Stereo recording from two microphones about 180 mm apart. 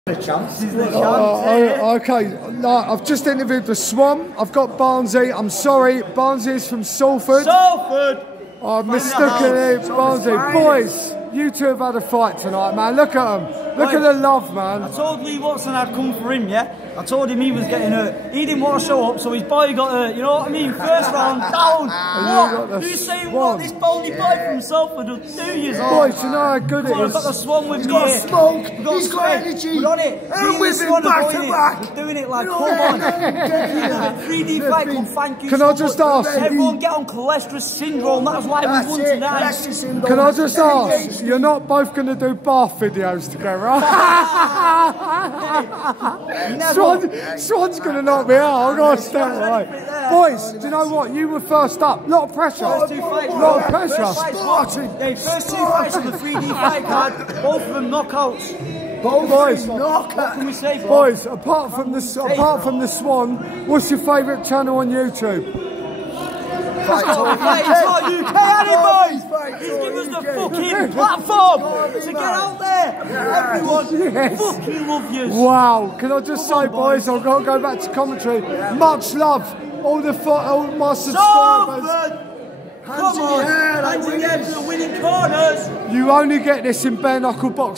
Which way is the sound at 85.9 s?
5° right (ahead or behind).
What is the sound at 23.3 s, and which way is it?
A man's voice, 20° right (ahead or behind).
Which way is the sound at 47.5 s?
5° right (ahead or behind).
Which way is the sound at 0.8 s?
10° right (ahead or behind).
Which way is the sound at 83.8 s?
15° right (ahead or behind).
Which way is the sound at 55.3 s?
15° right (ahead or behind).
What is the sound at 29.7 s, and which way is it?
A man's voice, 20° right (ahead or behind).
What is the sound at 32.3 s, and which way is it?
A man's voice, 15° right (ahead or behind).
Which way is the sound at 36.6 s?
15° right (ahead or behind).